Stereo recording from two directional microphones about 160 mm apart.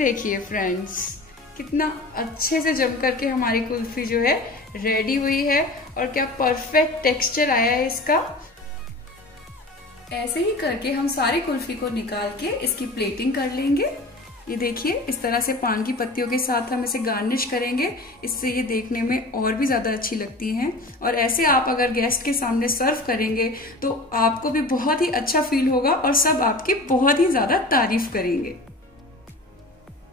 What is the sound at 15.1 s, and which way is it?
A woman's voice, 70° left (ahead or behind).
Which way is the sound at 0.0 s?
55° left (ahead or behind).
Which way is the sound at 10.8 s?
90° left.